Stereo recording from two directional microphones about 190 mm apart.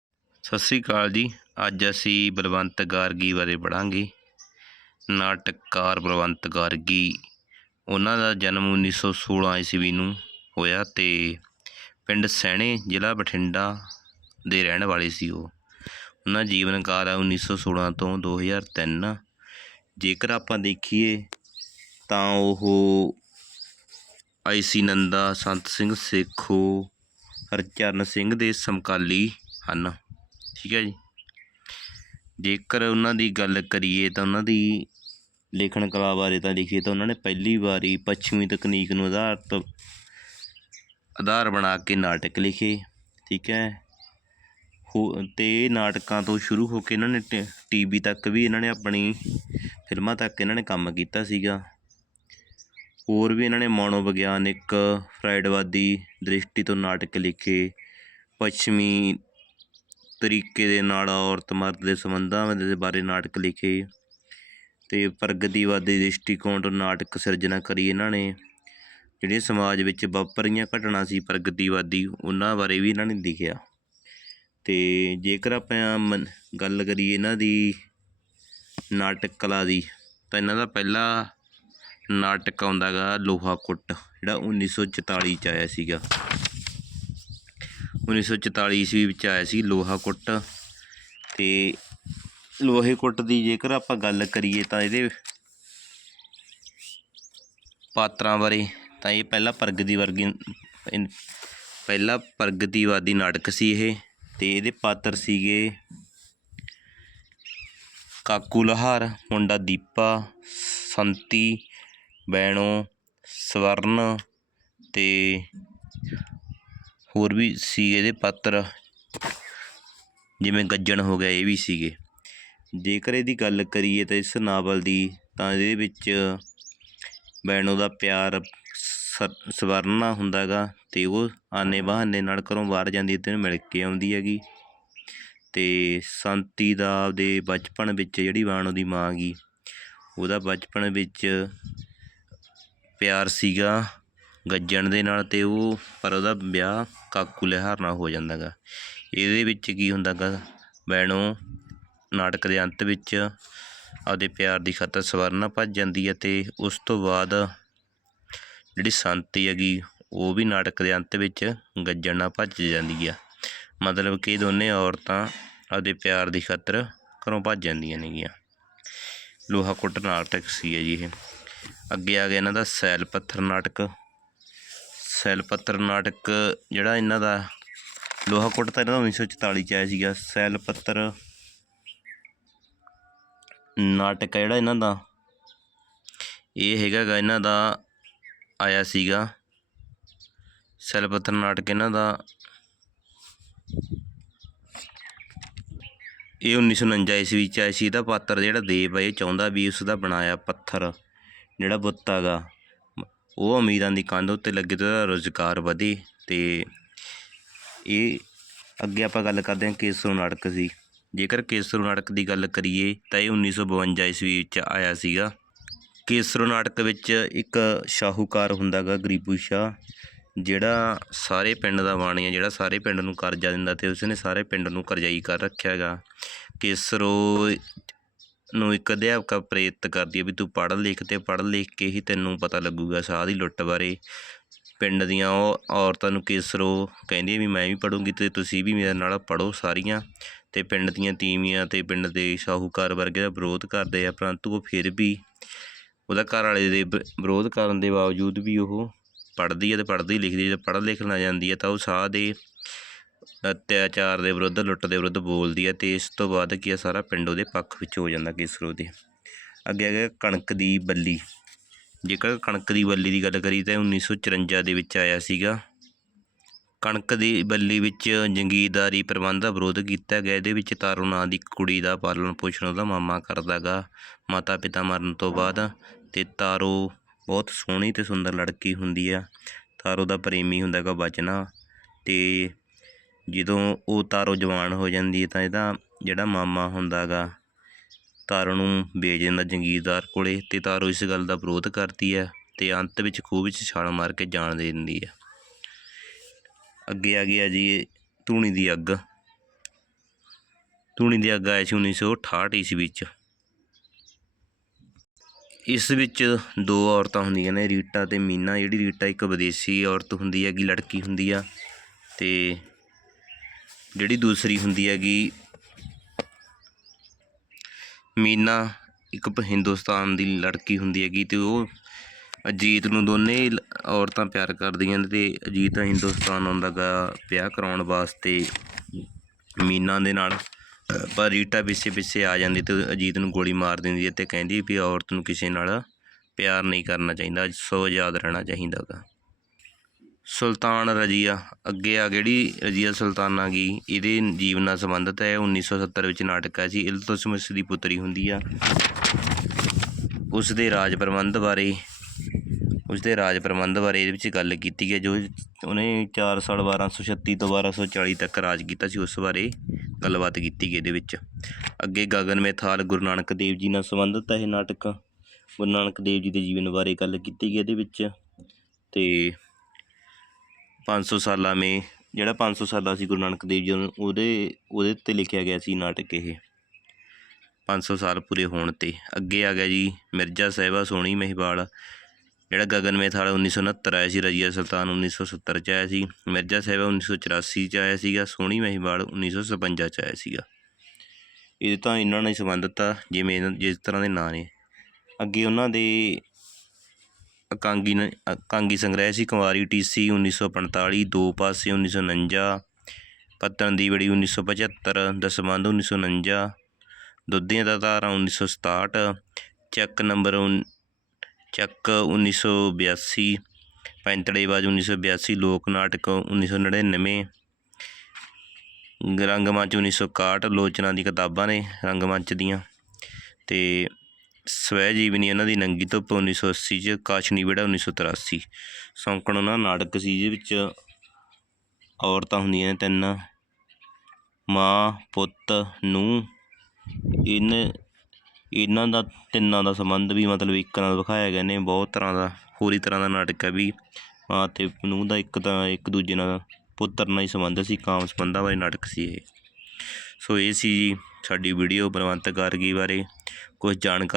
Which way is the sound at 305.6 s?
Centre (ahead or behind).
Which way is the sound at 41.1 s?
10° left (ahead or behind).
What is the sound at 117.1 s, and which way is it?
Speech, centre (ahead or behind).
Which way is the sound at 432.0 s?
25° left (ahead or behind).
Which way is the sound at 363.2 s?
25° left (ahead or behind).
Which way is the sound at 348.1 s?
20° left (ahead or behind).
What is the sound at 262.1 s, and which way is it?
Speech, centre (ahead or behind).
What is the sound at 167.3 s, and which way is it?
Speech, centre (ahead or behind).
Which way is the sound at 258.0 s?
15° left (ahead or behind).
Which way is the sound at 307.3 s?
15° left (ahead or behind).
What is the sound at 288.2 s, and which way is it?
Speech, 15° left (ahead or behind).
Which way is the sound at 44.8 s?
25° left (ahead or behind).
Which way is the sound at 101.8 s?
Centre (ahead or behind).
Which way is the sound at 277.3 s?
15° left (ahead or behind).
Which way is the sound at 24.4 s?
Centre (ahead or behind).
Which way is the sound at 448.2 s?
5° left (ahead or behind).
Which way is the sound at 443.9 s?
25° left (ahead or behind).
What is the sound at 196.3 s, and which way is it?
Speech, centre (ahead or behind).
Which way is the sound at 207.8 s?
10° left (ahead or behind).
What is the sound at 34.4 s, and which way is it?
Speech, 20° left (ahead or behind).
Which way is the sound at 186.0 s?
Centre (ahead or behind).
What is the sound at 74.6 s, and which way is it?
Speech, 15° left (ahead or behind).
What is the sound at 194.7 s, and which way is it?
Squawk, 50° left (ahead or behind).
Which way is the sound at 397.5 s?
5° left (ahead or behind).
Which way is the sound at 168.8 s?
5° left (ahead or behind).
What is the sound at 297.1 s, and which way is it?
Speech, 15° left (ahead or behind).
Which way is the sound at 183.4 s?
20° left (ahead or behind).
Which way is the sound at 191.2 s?
Centre (ahead or behind).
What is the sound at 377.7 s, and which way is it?
Speech, centre (ahead or behind).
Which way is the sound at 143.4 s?
10° left (ahead or behind).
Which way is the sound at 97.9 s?
20° left (ahead or behind).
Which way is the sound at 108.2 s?
Centre (ahead or behind).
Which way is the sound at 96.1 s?
60° left (ahead or behind).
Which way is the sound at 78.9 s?
15° left (ahead or behind).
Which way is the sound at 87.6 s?
5° left (ahead or behind).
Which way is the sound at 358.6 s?
Centre (ahead or behind).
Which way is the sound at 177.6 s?
65° left (ahead or behind).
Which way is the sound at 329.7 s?
5° left (ahead or behind).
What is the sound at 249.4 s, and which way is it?
Speech, centre (ahead or behind).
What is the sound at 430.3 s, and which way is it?
Speech, 25° left (ahead or behind).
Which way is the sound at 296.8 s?
5° left (ahead or behind).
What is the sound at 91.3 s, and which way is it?
Speech, 10° left (ahead or behind).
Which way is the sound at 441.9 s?
10° left (ahead or behind).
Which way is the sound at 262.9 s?
Centre (ahead or behind).